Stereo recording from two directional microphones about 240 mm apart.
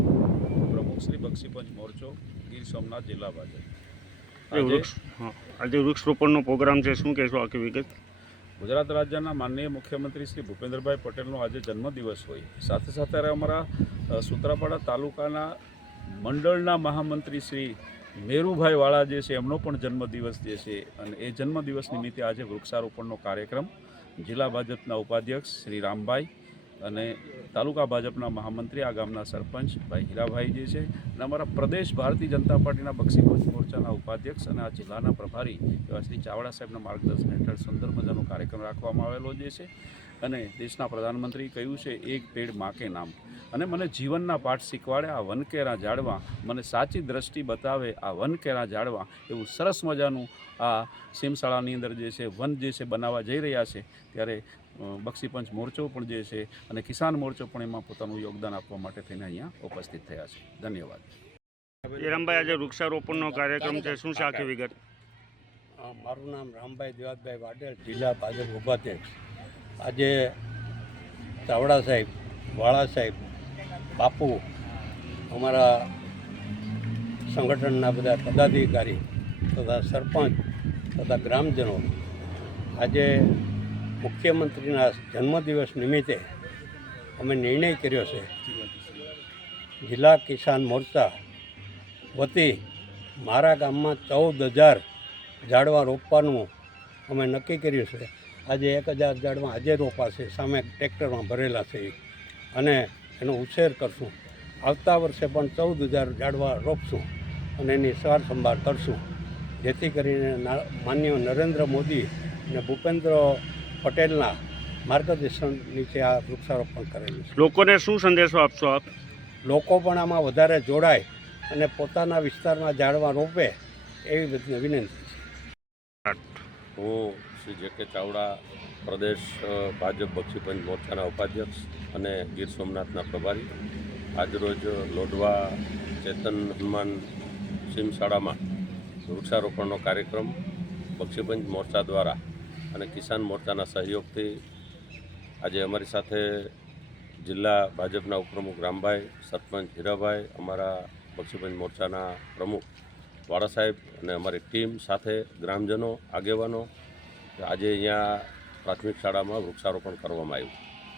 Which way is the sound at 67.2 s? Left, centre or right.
Centre.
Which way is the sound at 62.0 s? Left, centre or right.
Centre.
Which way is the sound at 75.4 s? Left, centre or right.
Centre.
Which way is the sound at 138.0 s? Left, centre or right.
Centre.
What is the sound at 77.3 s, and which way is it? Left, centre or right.
Speech, centre.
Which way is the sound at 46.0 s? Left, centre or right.
Centre.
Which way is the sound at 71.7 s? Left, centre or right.
Centre.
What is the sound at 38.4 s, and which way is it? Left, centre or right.
Speech, centre.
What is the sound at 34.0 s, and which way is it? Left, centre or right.
Speech, centre.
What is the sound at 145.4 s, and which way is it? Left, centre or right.
Speech, centre.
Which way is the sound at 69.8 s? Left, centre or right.
Centre.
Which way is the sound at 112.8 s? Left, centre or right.
Centre.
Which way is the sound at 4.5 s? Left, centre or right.
Centre.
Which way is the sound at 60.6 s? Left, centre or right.
Centre.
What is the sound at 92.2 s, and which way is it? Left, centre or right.
Speech, centre.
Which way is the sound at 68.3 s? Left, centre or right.
Centre.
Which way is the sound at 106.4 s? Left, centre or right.
Centre.